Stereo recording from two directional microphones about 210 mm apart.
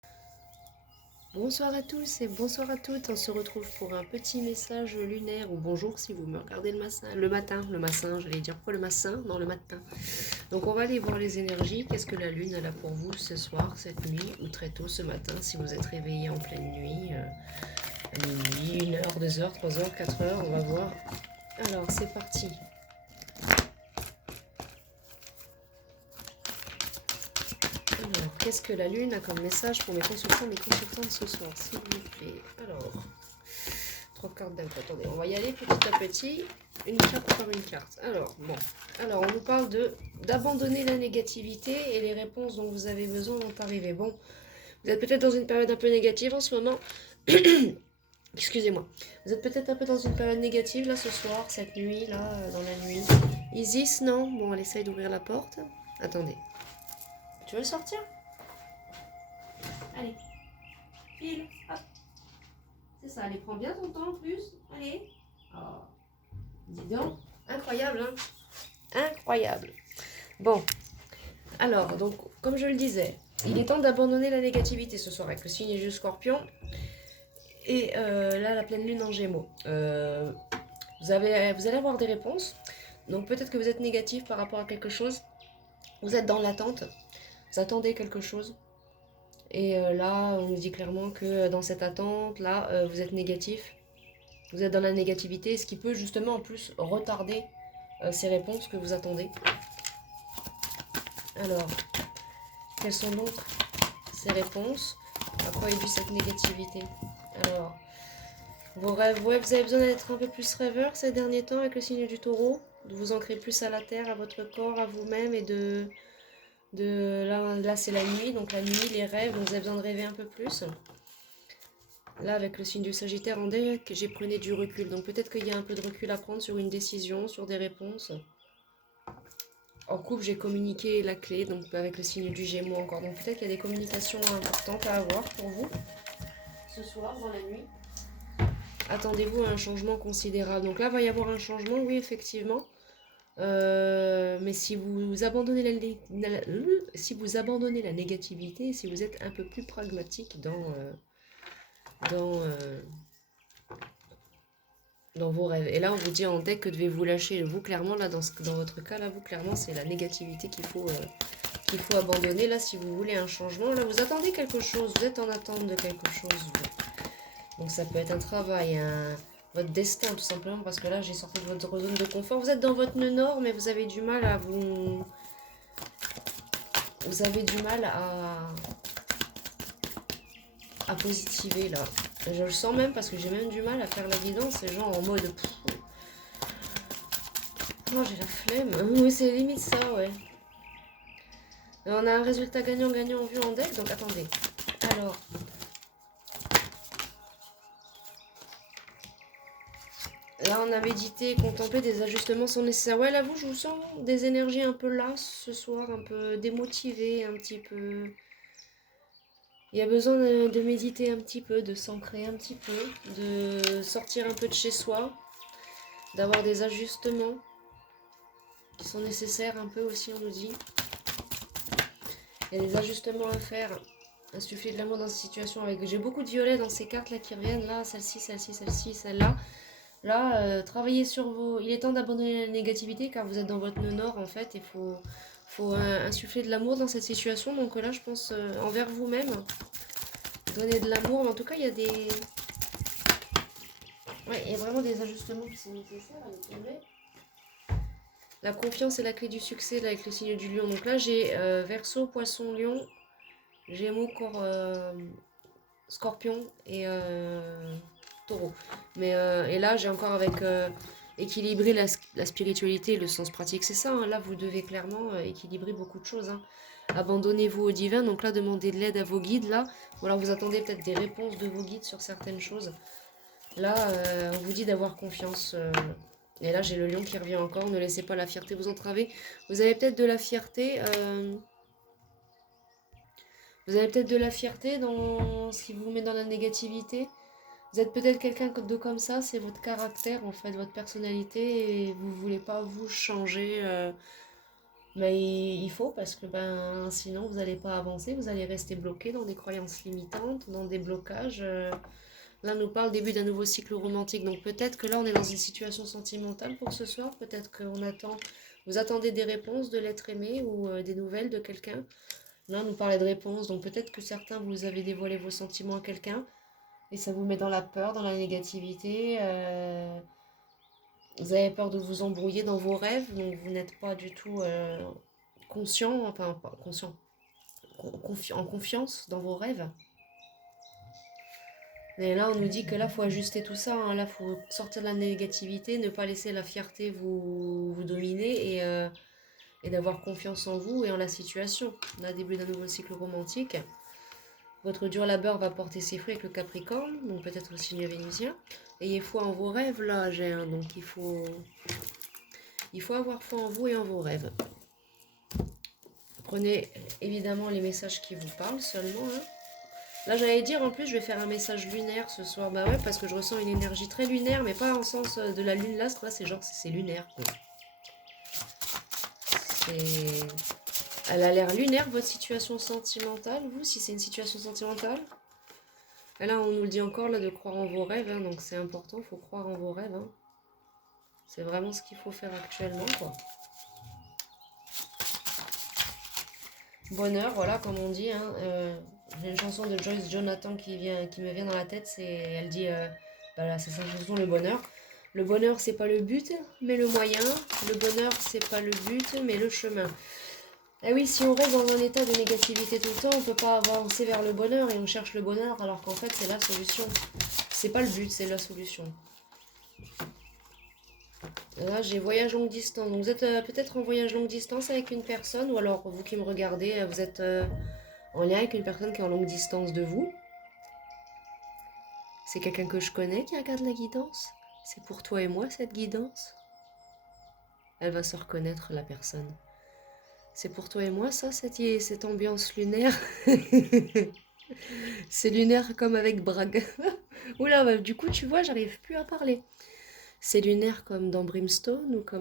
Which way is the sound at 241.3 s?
50° right (ahead or behind).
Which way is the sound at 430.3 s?
50° right (ahead or behind).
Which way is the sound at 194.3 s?
30° right (ahead or behind).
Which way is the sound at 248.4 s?
50° right (ahead or behind).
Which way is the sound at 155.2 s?
50° right (ahead or behind).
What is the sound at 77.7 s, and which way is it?
Speech, 50° right (ahead or behind).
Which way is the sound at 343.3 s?
45° right (ahead or behind).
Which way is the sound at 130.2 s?
50° right (ahead or behind).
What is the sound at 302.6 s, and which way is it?
Speech, 50° right (ahead or behind).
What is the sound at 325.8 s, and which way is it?
A woman's voice, 45° right (ahead or behind).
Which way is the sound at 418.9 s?
45° right (ahead or behind).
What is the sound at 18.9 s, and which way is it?
Speech, 50° right (ahead or behind).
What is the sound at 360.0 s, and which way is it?
Speech, 50° right (ahead or behind).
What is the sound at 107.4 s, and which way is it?
Speech, 10° right (ahead or behind).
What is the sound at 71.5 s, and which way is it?
Speech, 50° right (ahead or behind).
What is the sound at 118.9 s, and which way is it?
Speech, 50° right (ahead or behind).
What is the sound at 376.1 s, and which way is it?
Speech, 50° right (ahead or behind).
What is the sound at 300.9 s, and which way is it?
Speech, 45° right (ahead or behind).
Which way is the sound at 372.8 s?
45° right (ahead or behind).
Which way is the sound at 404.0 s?
40° right (ahead or behind).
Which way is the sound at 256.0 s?
50° right (ahead or behind).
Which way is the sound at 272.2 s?
50° right (ahead or behind).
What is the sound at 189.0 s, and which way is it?
Speech, 50° right (ahead or behind).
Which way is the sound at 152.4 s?
55° right (ahead or behind).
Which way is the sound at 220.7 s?
25° right (ahead or behind).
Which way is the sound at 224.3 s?
50° right (ahead or behind).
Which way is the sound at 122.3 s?
50° right (ahead or behind).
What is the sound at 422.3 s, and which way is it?
A woman's voice, 50° right (ahead or behind).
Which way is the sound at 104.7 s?
45° right (ahead or behind).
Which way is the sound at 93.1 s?
45° right (ahead or behind).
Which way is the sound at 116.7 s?
50° right (ahead or behind).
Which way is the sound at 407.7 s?
40° right (ahead or behind).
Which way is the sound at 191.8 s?
50° right (ahead or behind).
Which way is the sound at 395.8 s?
45° right (ahead or behind).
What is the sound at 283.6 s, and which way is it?
Speech, 50° right (ahead or behind).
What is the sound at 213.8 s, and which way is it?
Speech, 50° right (ahead or behind).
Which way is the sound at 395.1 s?
45° right (ahead or behind).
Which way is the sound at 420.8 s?
30° left (ahead or behind).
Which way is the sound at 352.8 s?
45° right (ahead or behind).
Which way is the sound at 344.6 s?
45° right (ahead or behind).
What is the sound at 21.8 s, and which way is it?
Speech, 50° right (ahead or behind).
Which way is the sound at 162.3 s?
45° right (ahead or behind).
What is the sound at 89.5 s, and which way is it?
Speech, 45° right (ahead or behind).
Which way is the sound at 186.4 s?
25° right (ahead or behind).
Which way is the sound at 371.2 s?
45° right (ahead or behind).